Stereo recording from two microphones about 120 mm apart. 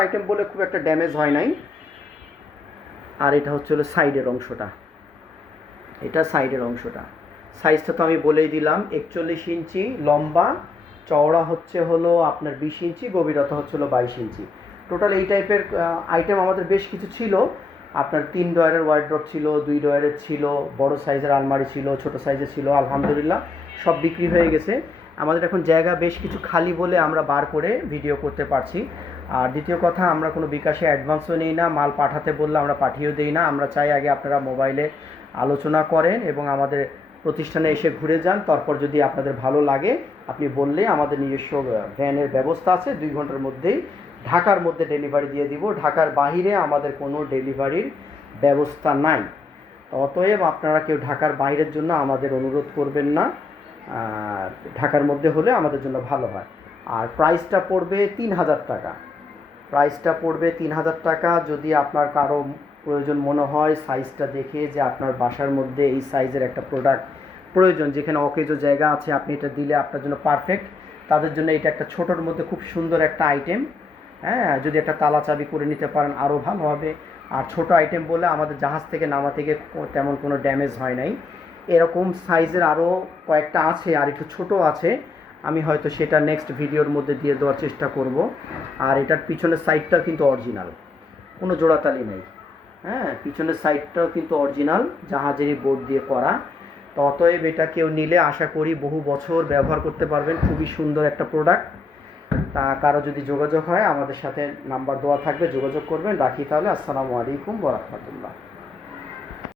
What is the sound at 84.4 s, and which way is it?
Speech, 15° right (ahead or behind).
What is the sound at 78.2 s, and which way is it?
Speech, centre (ahead or behind).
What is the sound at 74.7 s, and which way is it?
Speech, 60° right (ahead or behind).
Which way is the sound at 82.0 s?
10° right (ahead or behind).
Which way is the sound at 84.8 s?
25° right (ahead or behind).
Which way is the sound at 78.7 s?
25° right (ahead or behind).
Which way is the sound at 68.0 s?
40° right (ahead or behind).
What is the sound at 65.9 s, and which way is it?
Speech, 40° right (ahead or behind).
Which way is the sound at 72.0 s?
10° right (ahead or behind).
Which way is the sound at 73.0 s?
45° right (ahead or behind).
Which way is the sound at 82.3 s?
30° right (ahead or behind).